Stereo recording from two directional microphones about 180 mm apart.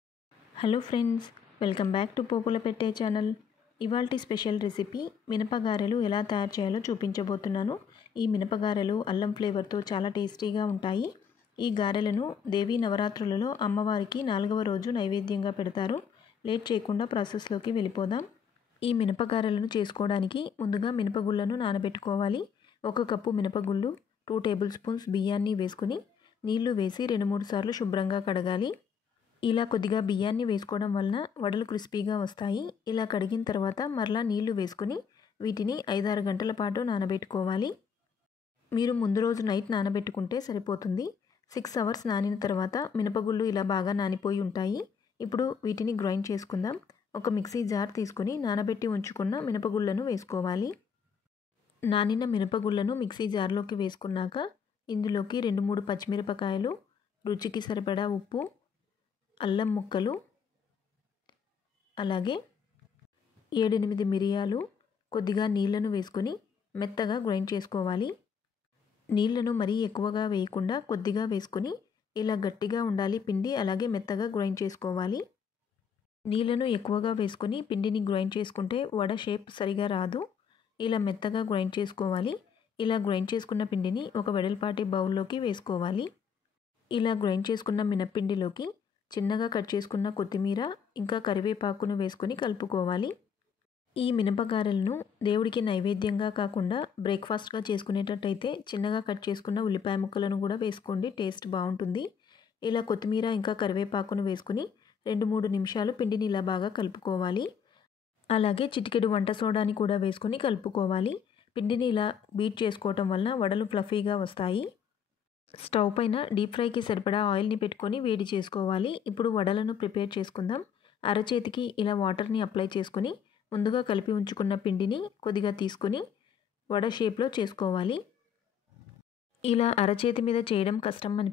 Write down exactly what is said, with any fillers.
Hello friends, welcome back to పోపుల పెట్టే channel. ఇవాల్టి స్పెషల్ రెసిపీ మినపగారెలు ఎలా తయారు చేయాలో చూపించబోతున్నాను. ఈ మినపగారెలు అల్లం ఫ్లేవర్తో చాలా టేస్టీగా ఉంటాయి. ఈ గారెలను దేవీ నవరాత్రులలో అమ్మవారికి నాలుగవ రోజు నైవేద్యంగా పెడతారు. లేట్ చేయకుండా ప్రాసెస్లోకి వెళ్ళిపోదాం. ఈ మినపగారెలను చేసుకోవడానికి ముందుగా మినపగుళ్ళను నానబెట్టుకోవాలి. ఒక కప్పు మినపగుళ్ళు, టూ టేబుల్ స్పూన్స్ బియ్యాన్ని వేసుకుని నీళ్లు వేసి రెండు మూడు సార్లు శుభ్రంగా కడగాలి. ఇలా కొద్దిగా బియ్యాన్ని వేసుకోవడం వలన వడలు క్రిస్పీగా వస్తాయి. ఇలా కడిగిన తర్వాత మరలా నీళ్లు వేసుకుని వీటిని ఐదారు గంటల పాటు నానబెట్టుకోవాలి. మీరు ముందు రోజు నైట్ నానబెట్టుకుంటే సరిపోతుంది. సిక్స్ అవర్స్ నానిన తర్వాత మినపగుళ్ళు ఇలా బాగా నానిపోయి ఉంటాయి. ఇప్పుడు వీటిని గ్రైండ్ చేసుకుందాం. ఒక మిక్సీ జార్ తీసుకుని నానబెట్టి ఉంచుకున్న మినపగుళ్ళను వేసుకోవాలి. నానిన మినపగుళ్ళను మిక్సీ జార్లోకి వేసుకున్నాక ఇందులోకి రెండు మూడు పచ్చిమిరపకాయలు, రుచికి సరిపడా ఉప్పు, అల్లం ముక్కలు, అలాగే ఏడెనిమిది మిరియాలు, కొద్దిగా నీళ్లను వేసుకొని మెత్తగా గ్రైండ్ చేసుకోవాలి. నీళ్లను మరీ ఎక్కువగా వేయకుండా కొద్దిగా వేసుకొని ఇలా గట్టిగా ఉండాలి పిండి, అలాగే మెత్తగా గ్రైండ్ చేసుకోవాలి. నీళ్లను ఎక్కువగా వేసుకొని పిండిని గ్రైండ్ చేసుకుంటే వడ షేప్ సరిగా రాదు. ఇలా మెత్తగా గ్రైండ్ చేసుకోవాలి. ఇలా గ్రైండ్ చేసుకున్న పిండిని ఒక వెడల్పాటి బౌల్లోకి వేసుకోవాలి. ఇలా గ్రైండ్ చేసుకున్న మినప్పిండిలోకి చిన్నగా కట్ చేసుకున్న కొత్తిమీర ఇంకా కరివేపాకును వేసుకొని కలుపుకోవాలి. ఈ మినపగారెలను దేవుడికి నైవేద్యంగా కాకుండా బ్రేక్ఫాస్ట్గా చేసుకునేటట్టయితే చిన్నగా కట్ చేసుకున్న ఉల్లిపాయ ముక్కలను కూడా వేసుకోండి, టేస్ట్ బాగుంటుంది. ఇలా కొత్తిమీర ఇంకా కరివేపాకును వేసుకుని రెండు మూడు నిమిషాలు పిండిని ఇలా బాగా కలుపుకోవాలి. అలాగే చిటికెడు వంట సోడాని కూడా వేసుకొని కలుపుకోవాలి. పిండిని ఇలా బీట్ చేసుకోవటం వలన వడలు ఫ్లఫీగా వస్తాయి. స్టవ్ పైన డీప్ ఫ్రైకి సరిపడా ఆయిల్ని పెట్టుకొని వేడి చేసుకోవాలి. ఇప్పుడు వడలను ప్రిపేర్ చేసుకుందాం. అరచేతికి ఇలా వాటర్ని అప్లై చేసుకొని ముందుగా కలిపి ఉంచుకున్న పిండిని కొద్దిగా తీసుకొని వడ షేప్లో చేసుకోవాలి. ఇలా అరచేతి మీద చేయడం కష్టం అని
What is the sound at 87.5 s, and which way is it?
A woman's voice, 25° left (ahead or behind).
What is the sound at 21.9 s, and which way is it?
Speech, 25° left (ahead or behind).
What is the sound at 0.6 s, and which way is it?
Speech, 25° left (ahead or behind).